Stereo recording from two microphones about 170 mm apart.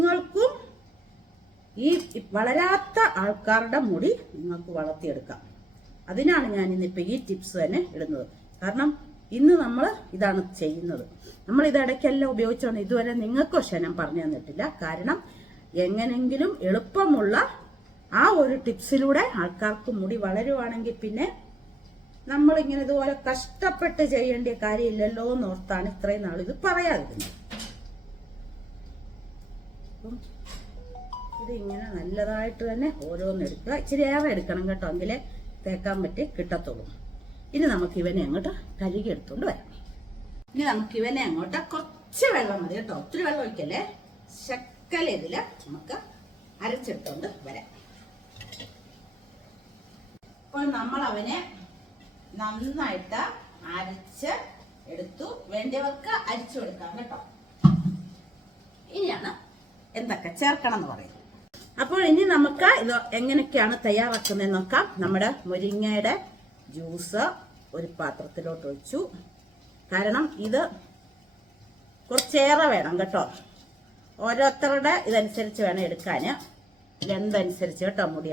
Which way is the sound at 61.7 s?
10° right (ahead or behind).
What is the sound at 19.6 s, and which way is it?
A woman's voice, 10° right (ahead or behind).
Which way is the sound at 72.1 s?
10° right (ahead or behind).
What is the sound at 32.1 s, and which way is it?
A woman's voice, 10° right (ahead or behind).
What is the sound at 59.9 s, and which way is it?
A woman's voice, 10° left (ahead or behind).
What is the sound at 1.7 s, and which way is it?
Speech, 15° right (ahead or behind).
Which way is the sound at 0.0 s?
15° right (ahead or behind).